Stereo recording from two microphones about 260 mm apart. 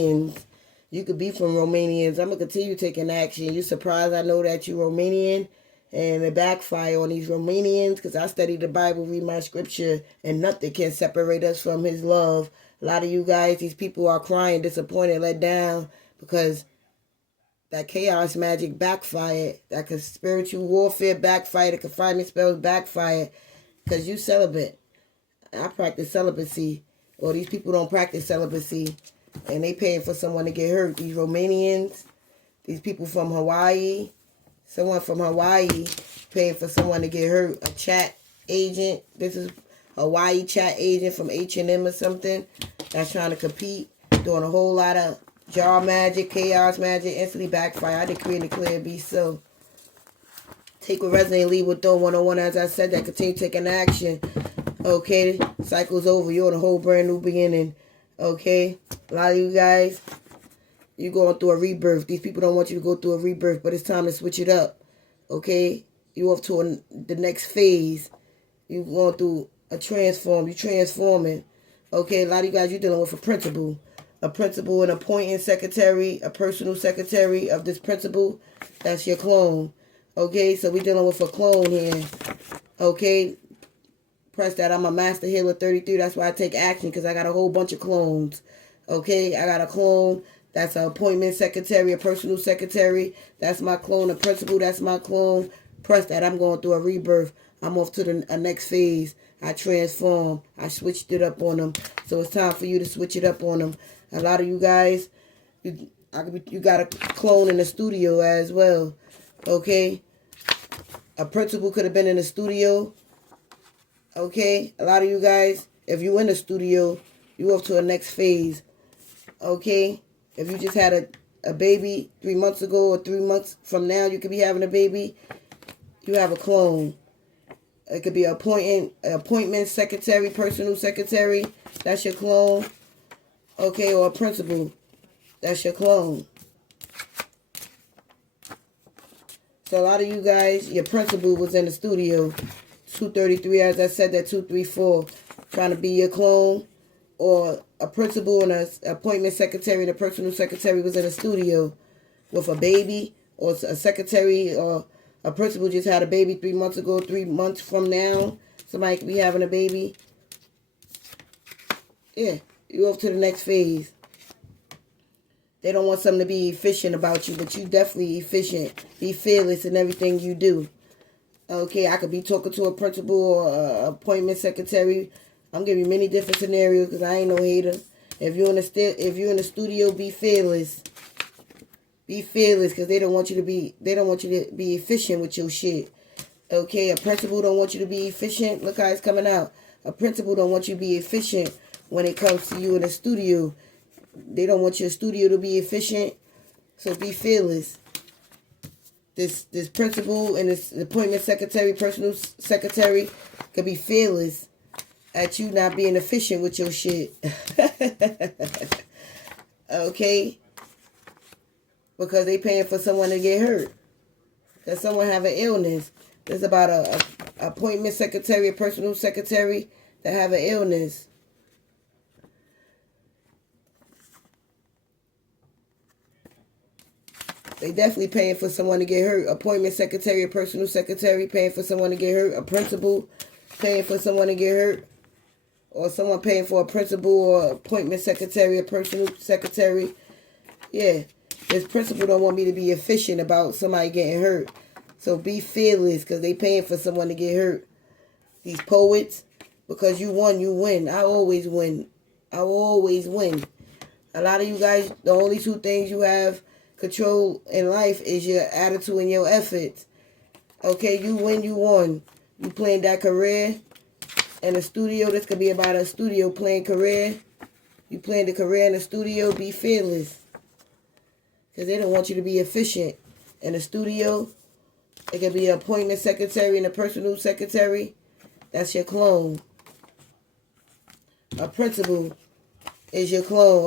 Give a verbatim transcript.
You could be from Romanians. I'm going to continue taking action. You surprised I know that you're Romanian, and it backfire on these Romanians because I study the Bible, read my scripture, and nothing can separate us from his love. A lot of you guys, these people are crying, disappointed, let down because that chaos magic backfired. That spiritual warfare backfired. The confinement spells backfired because you celibate. I practice celibacy. Well, these people don't practice celibacy. And they paying for someone to get hurt. These Romanians, these people from Hawaii, someone from Hawaii paying for someone to get hurt. A chat agent. This is Hawaii chat agent from H and M or something that's trying to compete, doing a whole lot of jar magic, chaos magic, instantly backfire. I decree and declare it be so. Take what resonate, leave with those one oh one. As I said, that continue taking action. Okay, cycle's over. You're on a whole brand new beginning. Okay, a lot of you guys, you're going through a rebirth. These people don't want you to go through a rebirth, but it's time to switch it up. Okay, you off to a, the next phase. You're going through a transform. You're transforming. Okay, a lot of you guys, you're dealing with a principal. A principal, an appointing secretary, a personal secretary of this principal. That's your clone. Okay, so we're dealing with a clone here. Okay. Press that. I'm a master healer thirty-three. That's why I take action, because I got a whole bunch of clones. Okay, I got a clone. That's an appointment secretary, a personal secretary. That's my clone. A principal. That's my clone. Press that. I'm going through a rebirth. I'm off to the uh, next phase. I transform. I switched it up on them. So it's time for you to switch it up on them. A lot of you guys, you, I, you got a clone in the studio as well. Okay, a principal could have been in the studio. Okay, a lot of you guys, if you in the studio, you off to a next phase. Okay, if you just had a, a baby three months ago or three months from now, you could be having a baby. You have a clone. It could be an appointment, an appointment secretary, personal secretary. That's your clone. Okay, or a principal. That's your clone. So a lot of you guys, your principal was in the studio. two thirty-three, as I said, that two three four, trying to be your clone, or a principal and an appointment secretary, the personal secretary was in the studio with a baby, or a secretary, or a principal just had a baby three months ago, three months from now, somebody could be having a baby. Yeah, you off to the next phase. They don't want something to be efficient about you, but you definitely efficient. Be fearless in everything you do. Okay, I could be talking to a principal or an appointment secretary. I'm giving you many different scenarios because I ain't no hater. If you're in the st if you're in the studio, be fearless. Be fearless because they don't want you to be they don't want you to be efficient with your shit. Okay, a principal don't want you to be efficient. Look how it's coming out. A principal don't want you to be efficient when it comes to you in the studio. They don't want your studio to be efficient. So be fearless. This this principal and this appointment secretary, personal secretary, could be fearless at you not being efficient with your shit. Okay? Because they paying for someone to get hurt. Because someone have an illness. There's about a, a appointment secretary, a personal secretary that have an illness. They definitely paying for someone to get hurt. Appointment secretary, a personal secretary, paying for someone to get hurt. A principal paying for someone to get hurt. Or someone paying for a principal or appointment secretary, a personal secretary. Yeah, this principal don't want me to be efficient about somebody getting hurt. So be fearless because they paying for someone to get hurt. These poets, because you won, you win. I always win. I always win. A lot of you guys, the only two things you have control in life is your attitude and your efforts. Okay, you win, you won. You playing that career in the studio. This could be about a studio playing career. You playing the career in the studio, be fearless. Because they don't want you to be efficient. In the studio, it could be an appointment secretary and a personal secretary. That's your clone. A principal is your clone.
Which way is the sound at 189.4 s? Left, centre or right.
Right.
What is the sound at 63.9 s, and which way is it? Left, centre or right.
Speech, right.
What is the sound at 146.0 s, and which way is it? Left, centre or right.
Speech, right.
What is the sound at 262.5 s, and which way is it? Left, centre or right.
Speech, right.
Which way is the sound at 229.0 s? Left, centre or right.
Right.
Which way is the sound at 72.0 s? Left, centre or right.
Right.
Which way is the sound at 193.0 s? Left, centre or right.
Right.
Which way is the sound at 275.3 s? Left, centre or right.
Right.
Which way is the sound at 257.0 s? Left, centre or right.
Right.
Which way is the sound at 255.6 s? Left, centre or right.
Right.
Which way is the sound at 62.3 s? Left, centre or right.
Right.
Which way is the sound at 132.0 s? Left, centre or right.
Right.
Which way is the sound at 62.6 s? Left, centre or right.
Right.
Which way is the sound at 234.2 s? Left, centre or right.
Right.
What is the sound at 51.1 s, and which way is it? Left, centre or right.
Speech, right.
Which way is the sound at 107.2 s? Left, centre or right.
Right.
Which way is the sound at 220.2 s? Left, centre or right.
Right.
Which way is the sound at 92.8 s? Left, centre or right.
Right.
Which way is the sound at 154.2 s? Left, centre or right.
Right.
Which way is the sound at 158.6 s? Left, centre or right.
Centre.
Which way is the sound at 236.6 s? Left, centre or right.
Right.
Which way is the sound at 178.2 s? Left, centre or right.
Right.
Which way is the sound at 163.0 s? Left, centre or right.
Right.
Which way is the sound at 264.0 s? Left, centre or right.
Centre.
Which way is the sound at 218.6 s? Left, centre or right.
Right.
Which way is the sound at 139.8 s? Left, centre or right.
Right.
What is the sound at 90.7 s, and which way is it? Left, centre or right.
Speech, right.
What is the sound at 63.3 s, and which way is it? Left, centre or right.
Speech, right.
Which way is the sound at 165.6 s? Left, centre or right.
Right.